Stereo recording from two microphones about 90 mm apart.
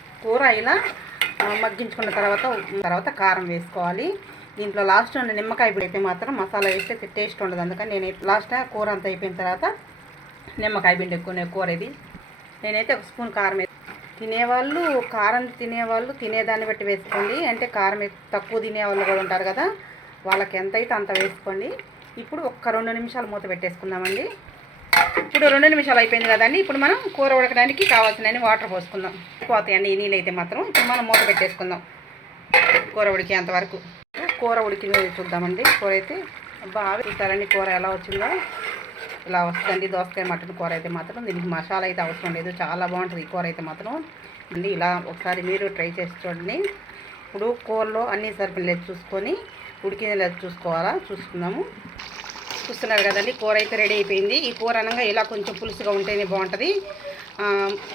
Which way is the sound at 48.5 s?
40° left (ahead or behind).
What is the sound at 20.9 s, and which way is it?
Speech, 40° left (ahead or behind).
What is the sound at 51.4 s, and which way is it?
Speech, 20° left (ahead or behind).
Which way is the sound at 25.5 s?
25° left (ahead or behind).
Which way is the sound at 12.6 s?
50° left (ahead or behind).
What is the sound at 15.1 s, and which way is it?
Speech, 40° left (ahead or behind).